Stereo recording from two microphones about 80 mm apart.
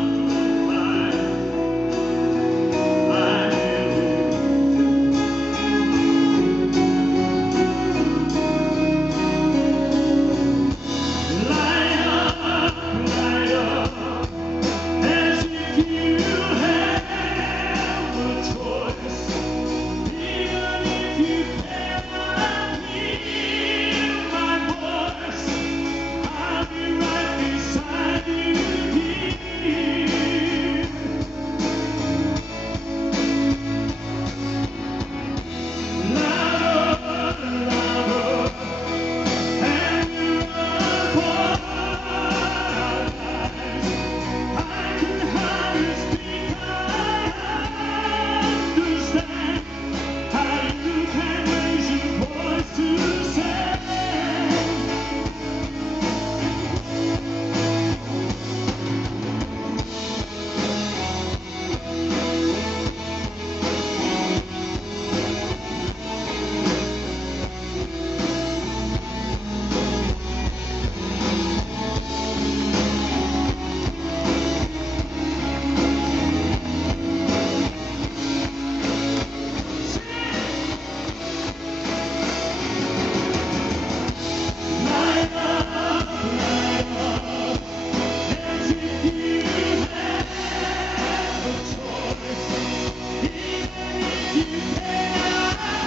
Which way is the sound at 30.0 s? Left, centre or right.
Centre.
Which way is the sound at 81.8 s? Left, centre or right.
Centre.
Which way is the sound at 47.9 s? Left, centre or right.
Centre.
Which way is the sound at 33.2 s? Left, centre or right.
Right.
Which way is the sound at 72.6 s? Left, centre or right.
Right.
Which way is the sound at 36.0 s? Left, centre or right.
Centre.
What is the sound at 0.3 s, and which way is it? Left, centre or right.
Music, centre.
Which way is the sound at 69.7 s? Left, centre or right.
Right.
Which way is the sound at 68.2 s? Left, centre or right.
Centre.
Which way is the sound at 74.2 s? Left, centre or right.
Centre.